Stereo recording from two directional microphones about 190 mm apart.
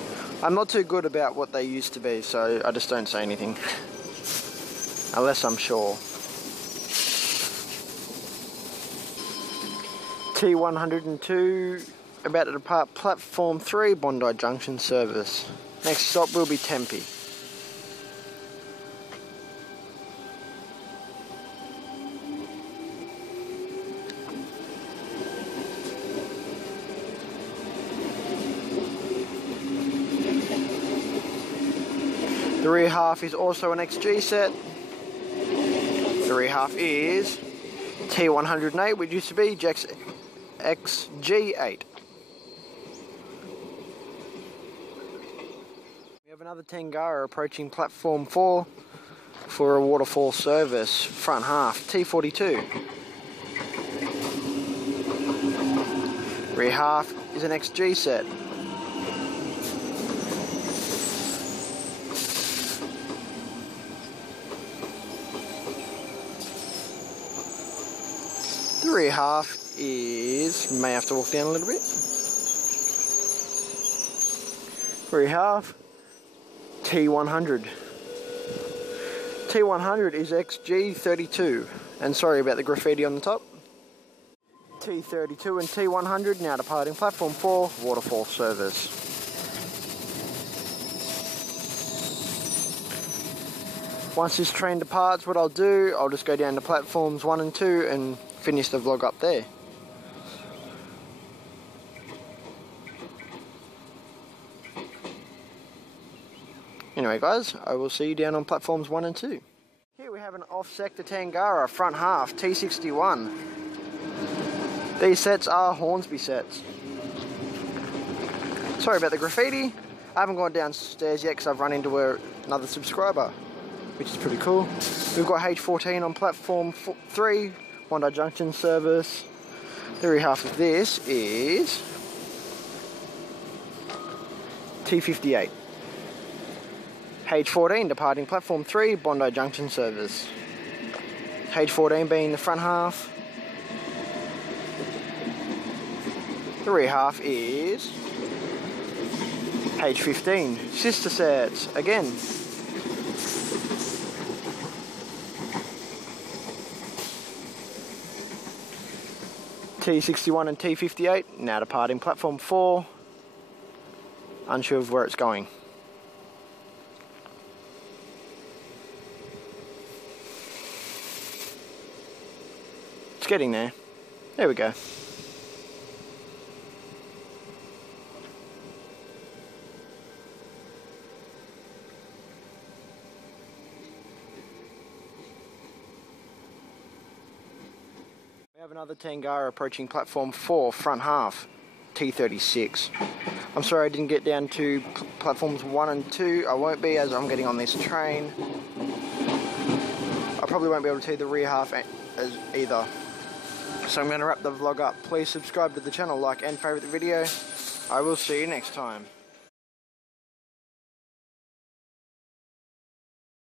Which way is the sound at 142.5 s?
5° left (ahead or behind).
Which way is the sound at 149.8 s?
5° right (ahead or behind).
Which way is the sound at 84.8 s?
15° right (ahead or behind).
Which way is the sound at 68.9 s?
5° left (ahead or behind).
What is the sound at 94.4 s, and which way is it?
Speech, 10° right (ahead or behind).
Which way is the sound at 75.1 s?
10° right (ahead or behind).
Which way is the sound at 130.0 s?
Centre (ahead or behind).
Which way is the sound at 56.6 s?
5° left (ahead or behind).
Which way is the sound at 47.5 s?
Centre (ahead or behind).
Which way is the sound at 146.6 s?
5° right (ahead or behind).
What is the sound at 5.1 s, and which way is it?
Speech, centre (ahead or behind).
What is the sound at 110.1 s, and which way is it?
Speech, 10° right (ahead or behind).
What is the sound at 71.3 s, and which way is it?
Speech, 5° left (ahead or behind).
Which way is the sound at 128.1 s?
10° right (ahead or behind).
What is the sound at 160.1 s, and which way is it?
Speech, 10° right (ahead or behind).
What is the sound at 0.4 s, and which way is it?
Speech, 10° left (ahead or behind).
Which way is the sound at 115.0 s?
Centre (ahead or behind).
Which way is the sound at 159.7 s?
15° right (ahead or behind).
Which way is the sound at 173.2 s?
Centre (ahead or behind).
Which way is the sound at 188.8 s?
5° right (ahead or behind).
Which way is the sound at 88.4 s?
10° right (ahead or behind).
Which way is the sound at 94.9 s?
5° right (ahead or behind).